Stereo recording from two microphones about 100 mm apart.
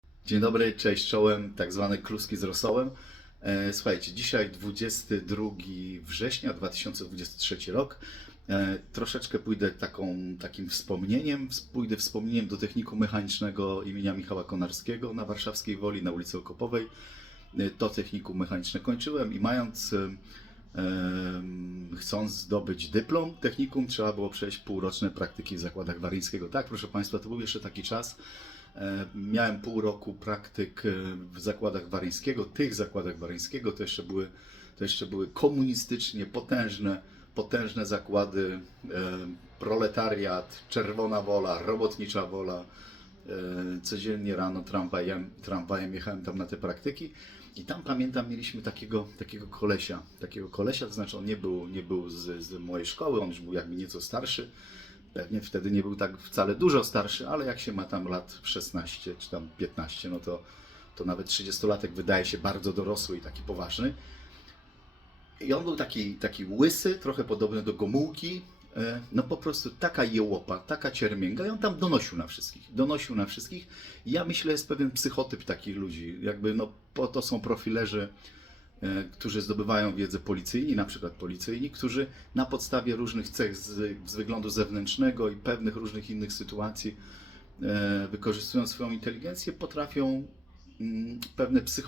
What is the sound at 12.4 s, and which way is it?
Speech, 30° right (ahead or behind).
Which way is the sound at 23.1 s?
20° right (ahead or behind).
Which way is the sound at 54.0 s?
60° right (ahead or behind).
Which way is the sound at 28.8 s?
30° right (ahead or behind).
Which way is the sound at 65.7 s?
10° right (ahead or behind).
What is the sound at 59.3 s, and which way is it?
Speech, 30° right (ahead or behind).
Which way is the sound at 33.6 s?
30° right (ahead or behind).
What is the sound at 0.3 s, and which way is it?
Speech, 25° right (ahead or behind).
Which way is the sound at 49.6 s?
20° right (ahead or behind).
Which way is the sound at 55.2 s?
30° right (ahead or behind).